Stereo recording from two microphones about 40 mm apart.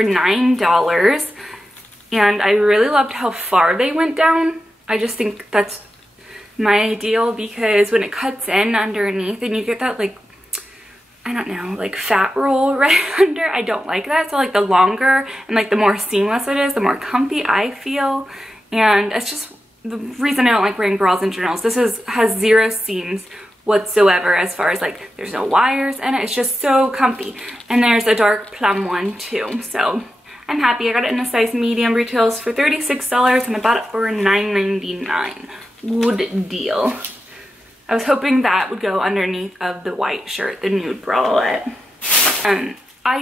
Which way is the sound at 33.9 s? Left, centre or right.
Centre.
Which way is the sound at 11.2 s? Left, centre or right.
Centre.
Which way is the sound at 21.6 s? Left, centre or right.
Centre.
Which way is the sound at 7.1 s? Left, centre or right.
Right.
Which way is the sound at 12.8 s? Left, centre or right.
Centre.